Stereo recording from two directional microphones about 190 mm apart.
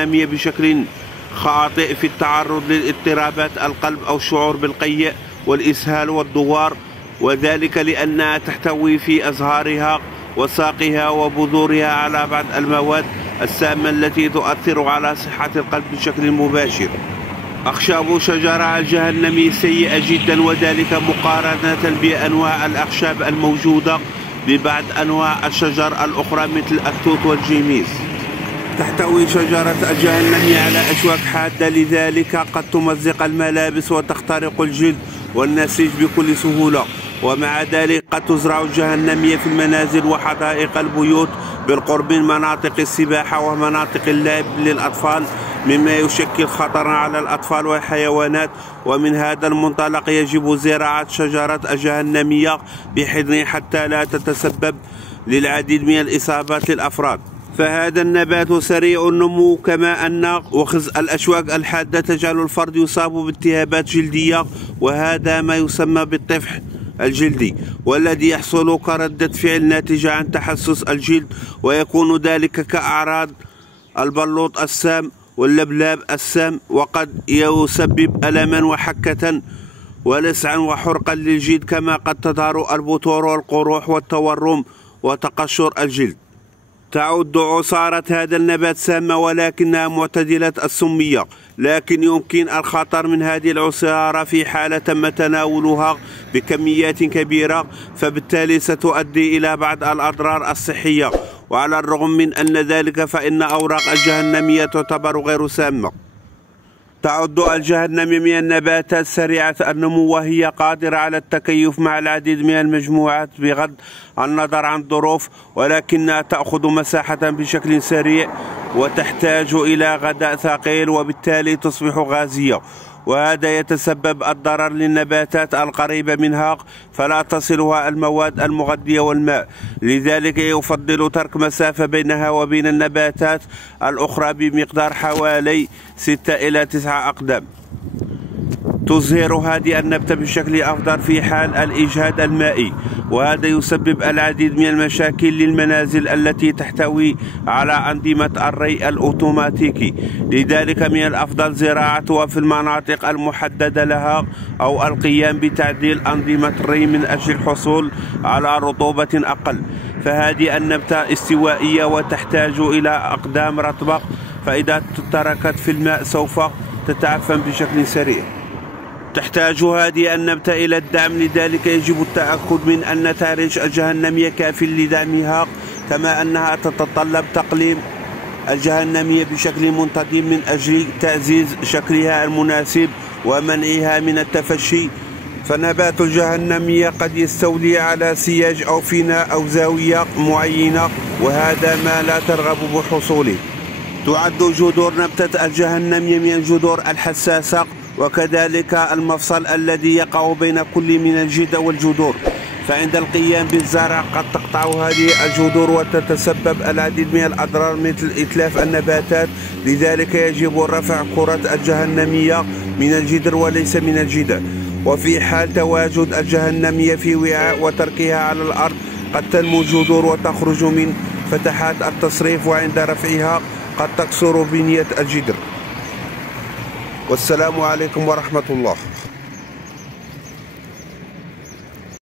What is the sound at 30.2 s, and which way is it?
Music, 15° right (ahead or behind).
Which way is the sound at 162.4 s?
10° left (ahead or behind).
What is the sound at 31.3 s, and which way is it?
Speech, 10° left (ahead or behind).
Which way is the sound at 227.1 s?
15° left (ahead or behind).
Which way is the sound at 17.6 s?
5° right (ahead or behind).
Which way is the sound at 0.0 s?
Centre (ahead or behind).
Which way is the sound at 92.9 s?
Centre (ahead or behind).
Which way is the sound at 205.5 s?
15° left (ahead or behind).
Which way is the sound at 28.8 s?
10° left (ahead or behind).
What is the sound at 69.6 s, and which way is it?
Speech, 5° left (ahead or behind).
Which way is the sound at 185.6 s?
15° left (ahead or behind).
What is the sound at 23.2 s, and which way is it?
Speech, 5° right (ahead or behind).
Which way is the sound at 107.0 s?
15° left (ahead or behind).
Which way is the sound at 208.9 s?
15° left (ahead or behind).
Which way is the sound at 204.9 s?
Centre (ahead or behind).